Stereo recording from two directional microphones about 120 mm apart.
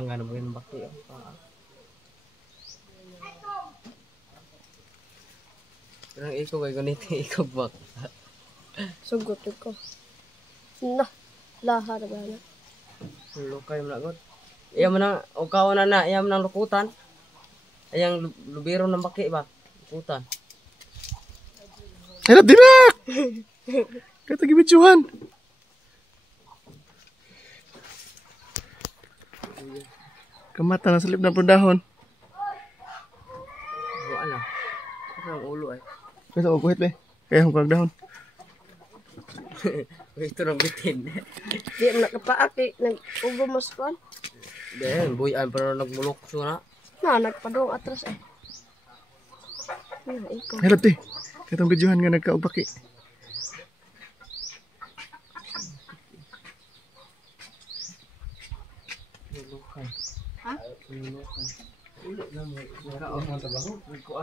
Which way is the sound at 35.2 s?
15° left (ahead or behind).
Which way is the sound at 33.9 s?
5° left (ahead or behind).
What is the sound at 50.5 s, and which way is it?
Speech, centre (ahead or behind).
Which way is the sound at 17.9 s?
Centre (ahead or behind).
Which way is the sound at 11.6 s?
5° left (ahead or behind).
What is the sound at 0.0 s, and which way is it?
Speech, 5° right (ahead or behind).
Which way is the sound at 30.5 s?
15° left (ahead or behind).